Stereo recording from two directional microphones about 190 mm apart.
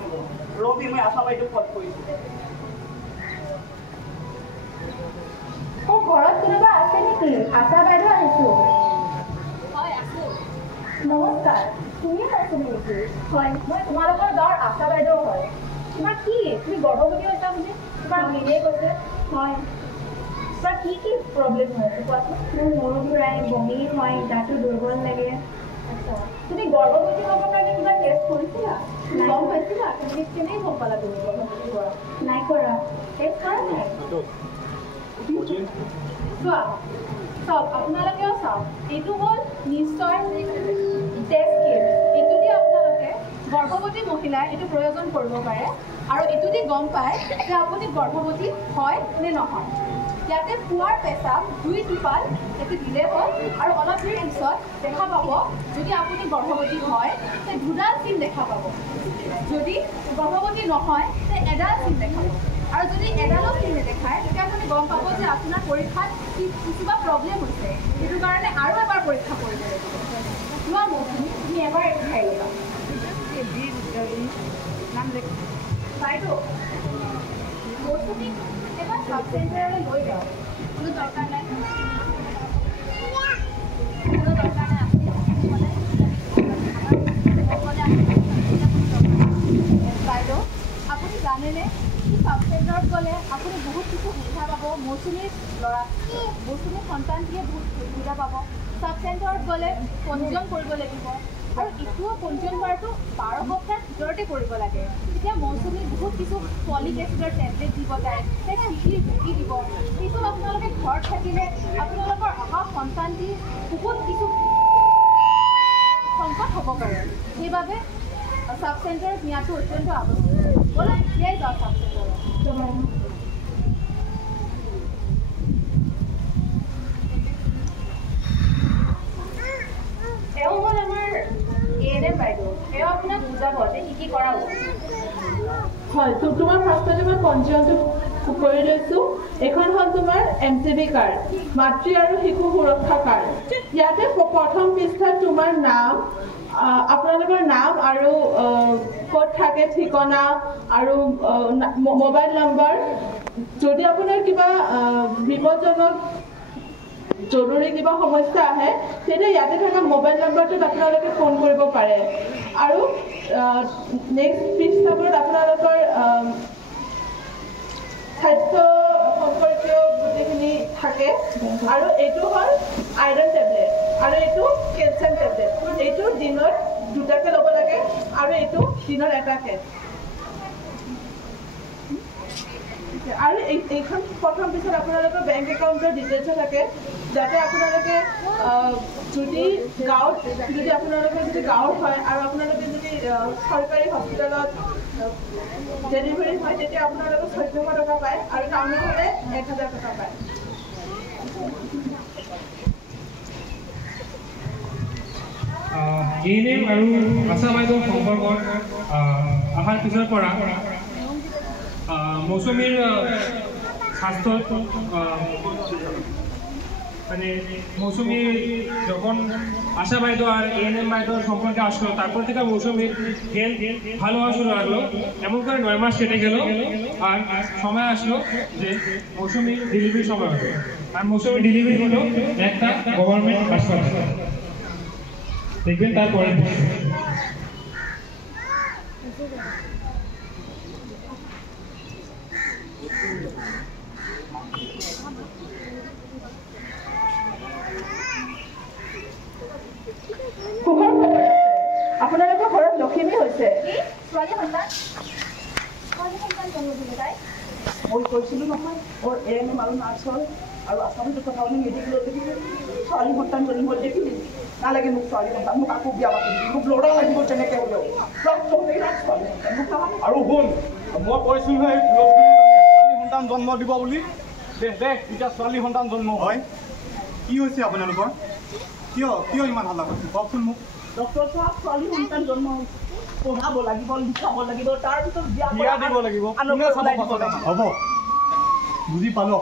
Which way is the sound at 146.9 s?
35° right (ahead or behind).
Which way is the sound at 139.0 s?
40° right (ahead or behind).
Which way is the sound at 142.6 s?
35° right (ahead or behind).